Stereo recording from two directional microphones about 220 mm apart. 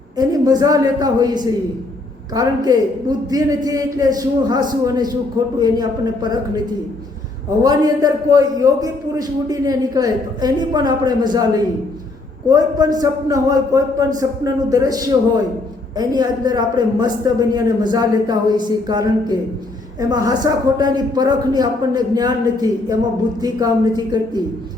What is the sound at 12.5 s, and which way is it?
A man's voice, 15° right (ahead or behind).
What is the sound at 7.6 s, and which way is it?
A man's voice, 15° right (ahead or behind).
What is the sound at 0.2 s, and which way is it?
A man's voice, 15° right (ahead or behind).